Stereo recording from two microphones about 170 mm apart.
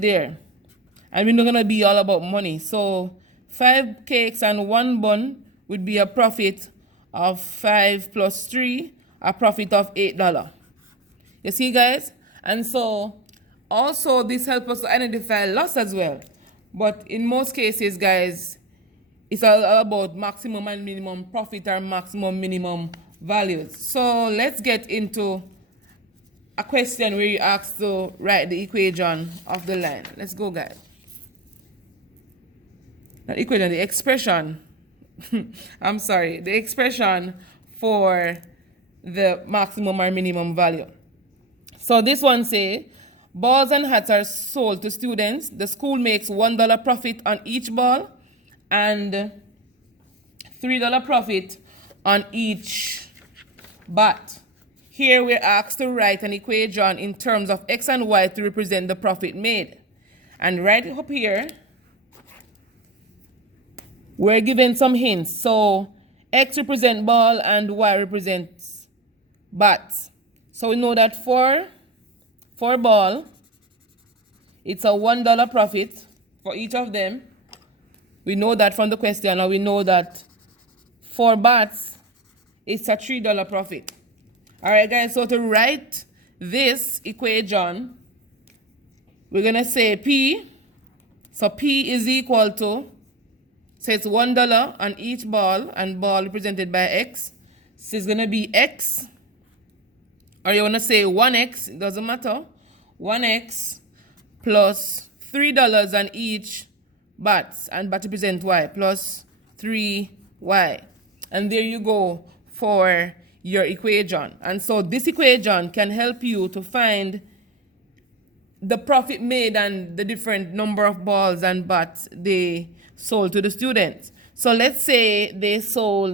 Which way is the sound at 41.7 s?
40° right (ahead or behind).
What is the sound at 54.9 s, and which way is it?
A woman's voice, 45° right (ahead or behind).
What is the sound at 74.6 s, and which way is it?
A woman's voice, 35° right (ahead or behind).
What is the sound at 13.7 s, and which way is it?
A woman's voice, 75° right (ahead or behind).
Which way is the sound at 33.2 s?
55° right (ahead or behind).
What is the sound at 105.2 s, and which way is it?
A man's voice, 50° right (ahead or behind).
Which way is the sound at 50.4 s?
45° right (ahead or behind).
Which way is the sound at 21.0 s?
45° right (ahead or behind).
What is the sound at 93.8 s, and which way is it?
Speech, 55° right (ahead or behind).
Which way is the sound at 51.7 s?
55° right (ahead or behind).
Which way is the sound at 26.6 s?
55° right (ahead or behind).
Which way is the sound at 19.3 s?
55° right (ahead or behind).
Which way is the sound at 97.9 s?
40° right (ahead or behind).